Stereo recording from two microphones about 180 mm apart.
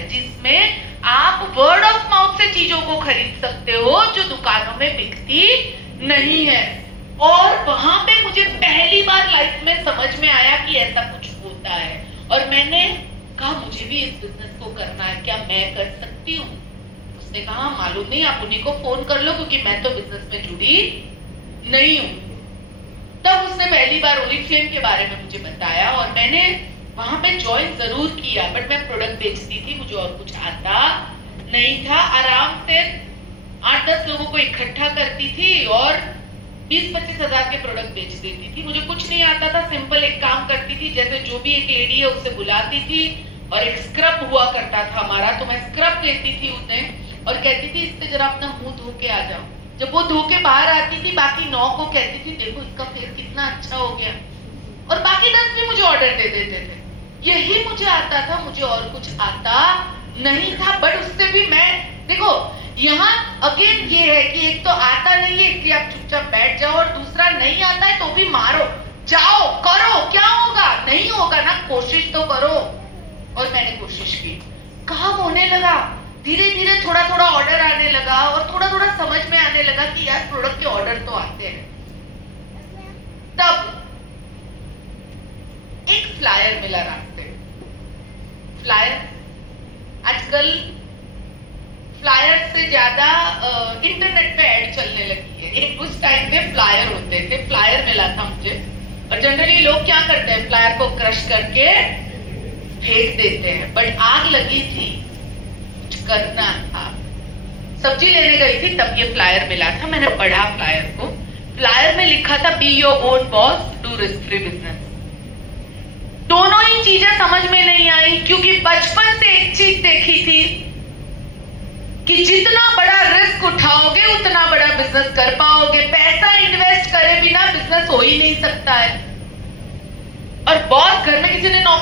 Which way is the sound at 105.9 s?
25° right (ahead or behind).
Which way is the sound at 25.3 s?
30° right (ahead or behind).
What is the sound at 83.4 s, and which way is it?
A man's voice, 20° right (ahead or behind).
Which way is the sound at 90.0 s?
20° right (ahead or behind).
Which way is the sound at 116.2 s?
10° left (ahead or behind).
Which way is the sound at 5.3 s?
10° right (ahead or behind).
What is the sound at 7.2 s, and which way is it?
A woman's voice, 30° right (ahead or behind).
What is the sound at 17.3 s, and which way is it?
A woman's voice, 25° right (ahead or behind).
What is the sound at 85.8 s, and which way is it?
A woman's voice, 20° right (ahead or behind).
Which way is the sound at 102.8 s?
25° right (ahead or behind).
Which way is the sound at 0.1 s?
10° right (ahead or behind).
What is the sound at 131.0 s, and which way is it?
Speech, 25° right (ahead or behind).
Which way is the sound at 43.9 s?
35° right (ahead or behind).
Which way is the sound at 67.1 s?
20° right (ahead or behind).